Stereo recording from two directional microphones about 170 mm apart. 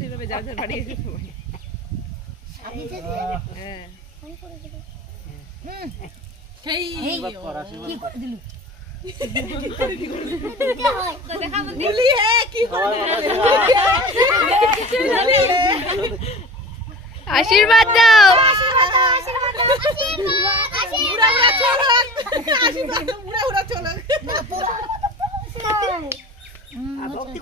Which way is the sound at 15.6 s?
30° right (ahead or behind).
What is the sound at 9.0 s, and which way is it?
Speech, 25° right (ahead or behind).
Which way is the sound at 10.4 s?
15° right (ahead or behind).